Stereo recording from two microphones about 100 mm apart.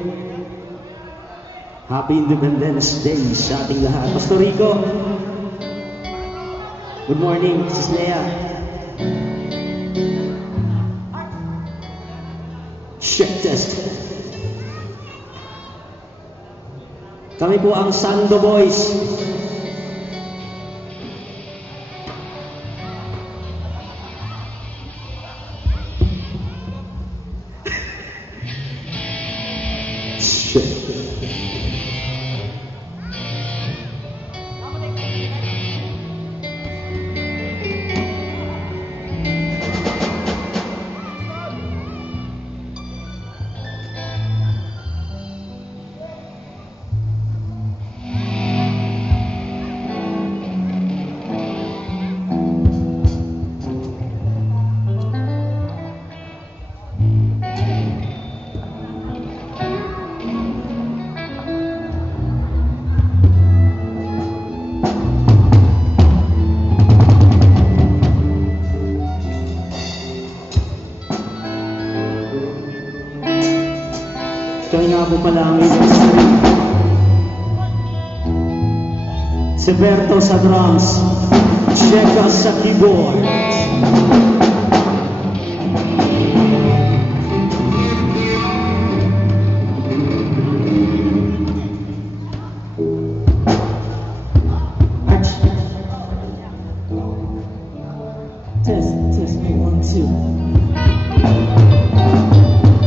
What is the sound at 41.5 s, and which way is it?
Music, 15° right (ahead or behind).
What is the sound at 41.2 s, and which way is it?
Music, 5° right (ahead or behind).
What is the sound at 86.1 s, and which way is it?
Music, 30° right (ahead or behind).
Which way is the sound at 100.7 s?
15° left (ahead or behind).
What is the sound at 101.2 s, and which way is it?
Music, centre (ahead or behind).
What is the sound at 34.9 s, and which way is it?
Music, 15° left (ahead or behind).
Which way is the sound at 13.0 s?
25° right (ahead or behind).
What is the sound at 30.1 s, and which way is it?
Music, 25° right (ahead or behind).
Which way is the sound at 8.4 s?
25° right (ahead or behind).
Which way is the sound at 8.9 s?
5° right (ahead or behind).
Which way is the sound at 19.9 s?
5° right (ahead or behind).